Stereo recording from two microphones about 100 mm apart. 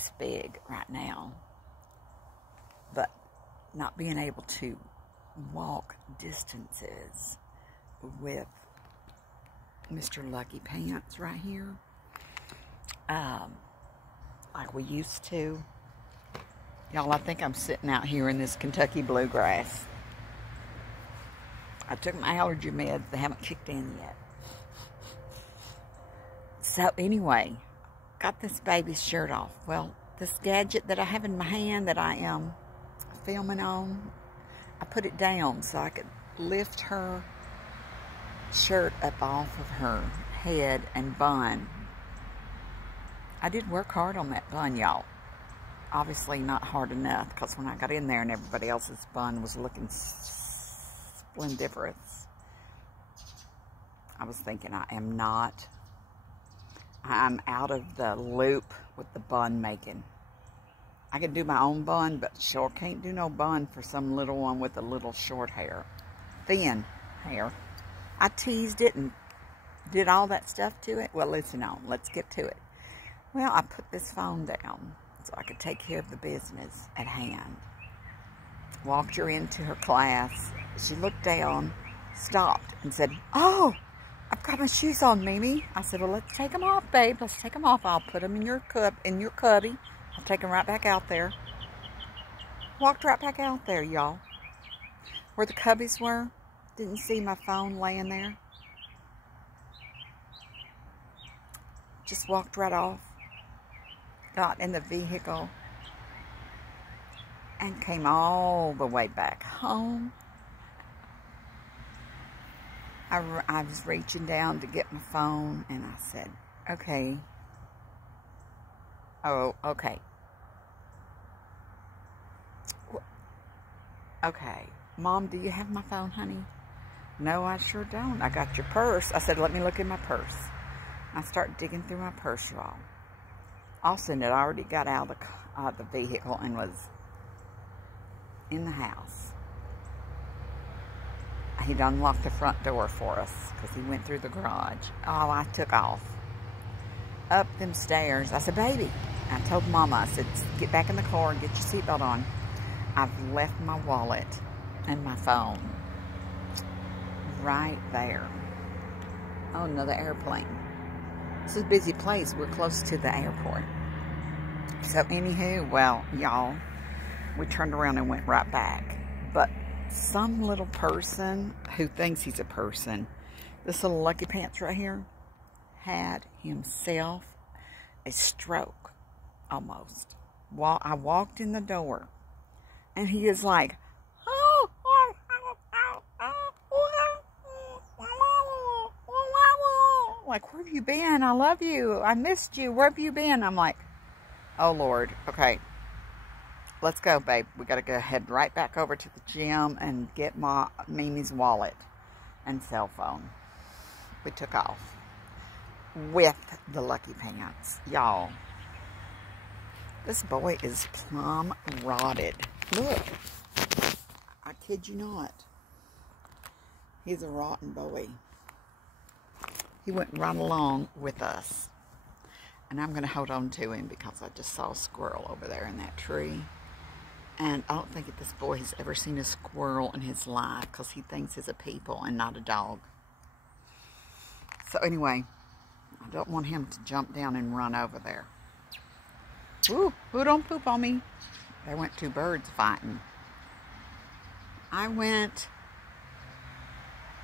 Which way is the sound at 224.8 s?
15° right (ahead or behind).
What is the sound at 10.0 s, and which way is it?
Speech, 35° right (ahead or behind).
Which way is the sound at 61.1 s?
35° right (ahead or behind).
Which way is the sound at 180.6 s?
20° right (ahead or behind).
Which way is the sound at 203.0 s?
30° right (ahead or behind).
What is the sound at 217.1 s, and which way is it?
Speech, 85° right.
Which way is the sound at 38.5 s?
30° right (ahead or behind).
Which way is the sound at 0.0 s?
15° right (ahead or behind).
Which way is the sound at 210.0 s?
25° right (ahead or behind).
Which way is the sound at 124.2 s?
30° right (ahead or behind).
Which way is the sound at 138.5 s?
30° right (ahead or behind).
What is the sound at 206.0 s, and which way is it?
Speech, 30° right (ahead or behind).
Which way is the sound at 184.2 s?
20° right (ahead or behind).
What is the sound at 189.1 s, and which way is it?
Speech, 20° right (ahead or behind).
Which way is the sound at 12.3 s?
20° right (ahead or behind).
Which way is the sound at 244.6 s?
20° right (ahead or behind).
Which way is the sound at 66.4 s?
30° right (ahead or behind).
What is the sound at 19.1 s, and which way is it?
Speech, 15° right (ahead or behind).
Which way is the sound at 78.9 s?
30° right (ahead or behind).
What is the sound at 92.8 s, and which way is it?
Speech, 25° right (ahead or behind).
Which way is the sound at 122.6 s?
30° right (ahead or behind).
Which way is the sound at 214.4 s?
40° right (ahead or behind).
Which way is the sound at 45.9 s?
20° right (ahead or behind).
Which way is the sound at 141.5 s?
25° right (ahead or behind).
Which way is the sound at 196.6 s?
20° right (ahead or behind).